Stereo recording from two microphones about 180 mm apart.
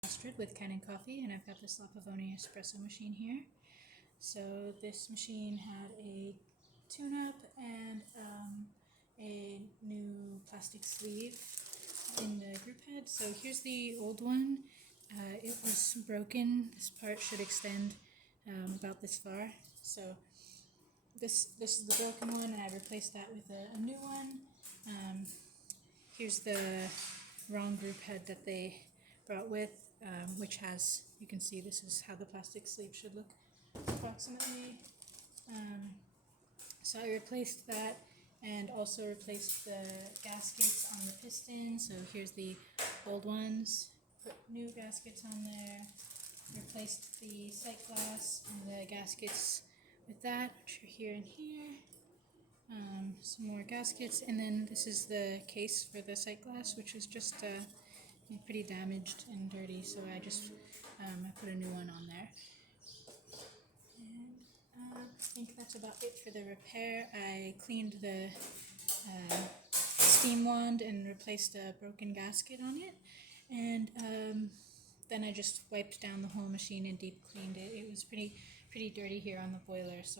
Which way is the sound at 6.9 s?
55° right (ahead or behind).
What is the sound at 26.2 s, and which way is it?
A woman's voice, 60° right (ahead or behind).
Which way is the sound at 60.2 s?
60° right (ahead or behind).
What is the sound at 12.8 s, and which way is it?
A woman's voice, 55° right (ahead or behind).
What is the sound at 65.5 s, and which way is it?
Speech, 45° right (ahead or behind).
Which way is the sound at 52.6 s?
55° right (ahead or behind).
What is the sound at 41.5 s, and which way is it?
A woman's voice, 55° right (ahead or behind).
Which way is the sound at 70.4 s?
60° right (ahead or behind).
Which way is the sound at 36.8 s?
55° right (ahead or behind).